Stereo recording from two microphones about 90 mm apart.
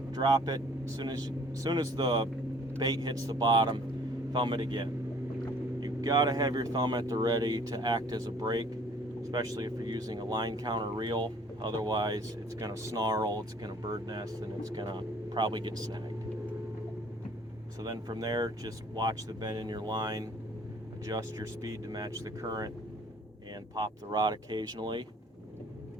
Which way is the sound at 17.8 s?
50° right (ahead or behind).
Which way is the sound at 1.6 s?
45° right (ahead or behind).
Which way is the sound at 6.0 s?
50° right (ahead or behind).